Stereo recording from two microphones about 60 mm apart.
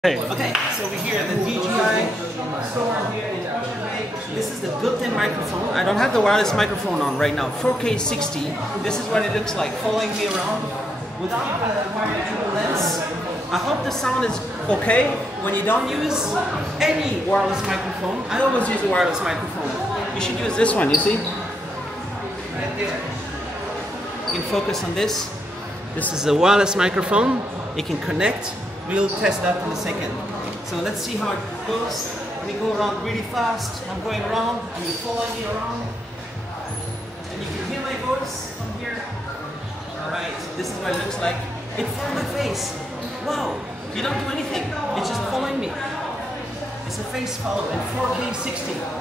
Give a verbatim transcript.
Hey. Okay, so we're here at the D J I store here in Ocean Bay. This is the built-in microphone. I don't have the wireless microphone on right now. four K sixty. This is what it looks like, following me around without the wide angle lens. I hope the sound is okay when you don't use any wireless microphone. I always use a wireless microphone. You should use this one, you see? Right there. You can focus on this. This is a wireless microphone. You can connect. We'll test that in a second. So let's see how it goes. Let me go around really fast. I'm going around and you're following me around. And you can hear my voice from here. Alright, this is what it looks like. It found my face. Wow, you don't do anything. It's just following me. It's a face follow in four K sixty.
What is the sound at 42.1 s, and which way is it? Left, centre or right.
A woman's voice, centre.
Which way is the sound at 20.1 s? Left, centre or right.
Centre.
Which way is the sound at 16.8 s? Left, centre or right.
Centre.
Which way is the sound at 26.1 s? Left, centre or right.
Centre.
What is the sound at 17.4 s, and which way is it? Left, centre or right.
Speech, centre.